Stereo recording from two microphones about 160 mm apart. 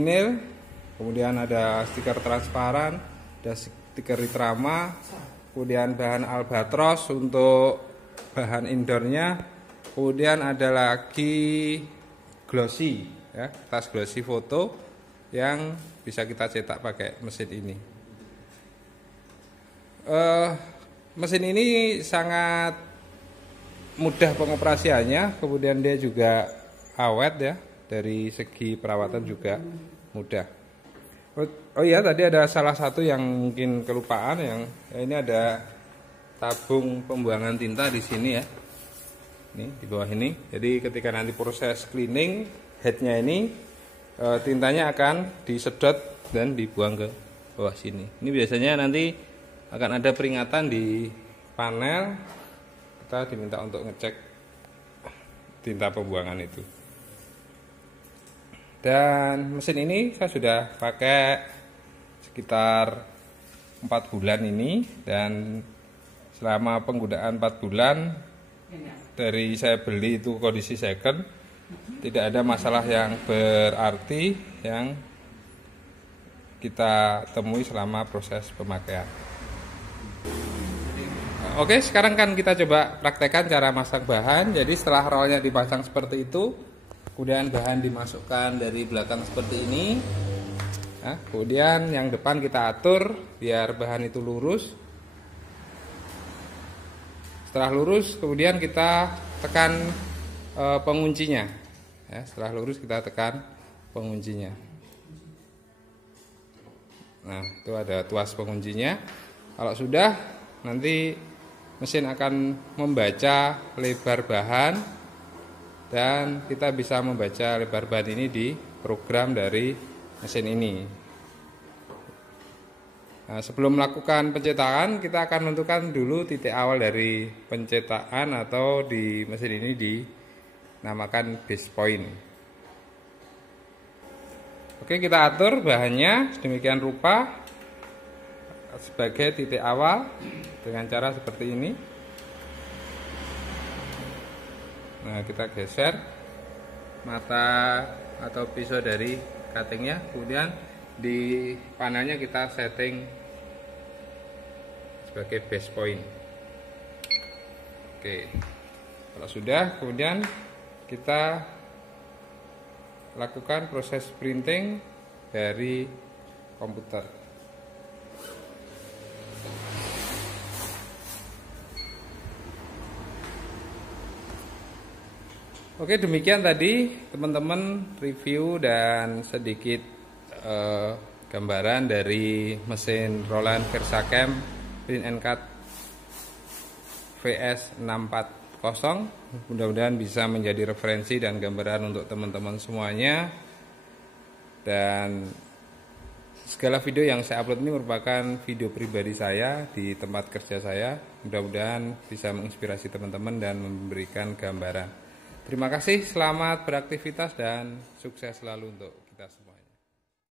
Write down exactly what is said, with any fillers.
Ini kemudian ada stiker transparan, ada stiker Ritrama, kemudian bahan albatros untuk bahan indoornya, kemudian ada lagi glossy ya, tas glossy foto yang bisa kita cetak pakai mesin ini. Uh, mesin ini sangat mudah pengoperasiannya, kemudian dia juga awet ya, dari segi perawatan juga mudah. Oh, oh iya, tadi ada salah satu yang mungkin kelupaan, yang ya ini ada tabung pembuangan tinta di sini ya. Ini di bawah ini. Jadi ketika nanti proses cleaning headnya ini, e, tintanya akan disedot dan dibuang ke bawah sini. Ini biasanya nanti akan ada peringatan di panel, kita diminta untuk ngecek tinta pembuangan itu. Dan mesin ini saya sudah pakai sekitar empat bulan ini, dan selama penggunaan empat bulan dari saya beli itu kondisi second, tidak ada masalah yang berarti yang kita temui selama proses pemakaian. Oke, sekarang kan kita coba praktekkan cara masang bahan. Jadi setelah rollnya dipasang seperti itu, kemudian bahan dimasukkan dari belakang seperti ini. Nah, kemudian yang depan kita atur biar bahan itu lurus. Setelah lurus, kemudian kita tekan e, penguncinya. Ya, setelah lurus kita tekan penguncinya. Nah, itu ada tuas penguncinya. Kalau sudah, nanti mesin akan membaca lebar bahan, dan kita bisa membaca lebar bahan ini di program dari mesin ini. Nah, sebelum melakukan pencetakan, kita akan menentukan dulu titik awal dari pencetakan, atau di mesin ini dinamakan base point. Oke, kita atur bahannya sedemikian rupa sebagai titik awal dengan cara seperti ini. Nah, kita geser mata atau pisau dari cuttingnya, kemudian di panelnya kita setting sebagai base point. Oke, kalau sudah, kemudian kita lakukan proses printing dari komputer. Oke, demikian tadi teman-teman review dan sedikit eh, gambaran dari mesin Roland Versacam Print and Cut V S enam empat nol. Mudah-mudahan bisa menjadi referensi dan gambaran untuk teman-teman semuanya. Dan segala video yang saya upload ini merupakan video pribadi saya di tempat kerja saya. Mudah-mudahan bisa menginspirasi teman-teman dan memberikan gambaran. Terima kasih, selamat beraktivitas dan sukses selalu untuk kita semua.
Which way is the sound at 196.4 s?
10° right (ahead or behind).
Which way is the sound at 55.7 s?
Centre (ahead or behind).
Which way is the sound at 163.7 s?
5° left (ahead or behind).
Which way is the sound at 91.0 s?
30° left (ahead or behind).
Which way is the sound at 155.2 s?
10° right (ahead or behind).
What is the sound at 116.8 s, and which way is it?
A man's voice, 5° left (ahead or behind).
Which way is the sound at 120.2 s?
Centre (ahead or behind).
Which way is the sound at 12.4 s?
15° right (ahead or behind).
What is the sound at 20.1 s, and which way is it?
Speech, centre (ahead or behind).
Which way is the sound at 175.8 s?
10° right (ahead or behind).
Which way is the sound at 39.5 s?
10° left (ahead or behind).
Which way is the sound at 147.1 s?
10° left (ahead or behind).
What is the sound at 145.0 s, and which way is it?
Speech, 10° left (ahead or behind).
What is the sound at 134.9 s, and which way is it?
Speech, 10° left (ahead or behind).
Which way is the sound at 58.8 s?
15° right (ahead or behind).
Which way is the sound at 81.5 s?
Centre (ahead or behind).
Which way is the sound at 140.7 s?
10° left (ahead or behind).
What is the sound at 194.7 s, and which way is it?
A man's voice, 10° right (ahead or behind).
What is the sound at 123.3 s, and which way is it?
A man's voice, centre (ahead or behind).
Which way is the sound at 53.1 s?
Centre (ahead or behind).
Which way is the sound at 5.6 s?
10° left (ahead or behind).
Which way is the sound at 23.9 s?
Centre (ahead or behind).